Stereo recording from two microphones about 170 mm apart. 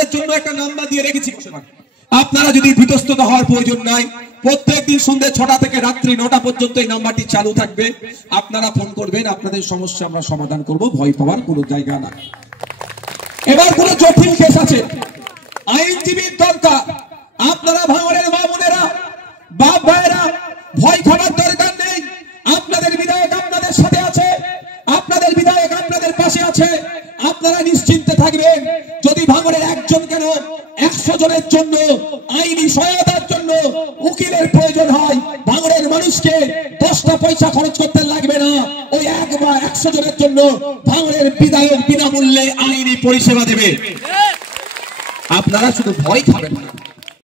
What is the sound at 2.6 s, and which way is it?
A man's voice, 70° left (ahead or behind).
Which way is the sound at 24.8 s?
55° left (ahead or behind).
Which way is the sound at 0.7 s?
75° left (ahead or behind).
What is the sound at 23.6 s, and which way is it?
Music, 55° left (ahead or behind).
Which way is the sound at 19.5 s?
50° left (ahead or behind).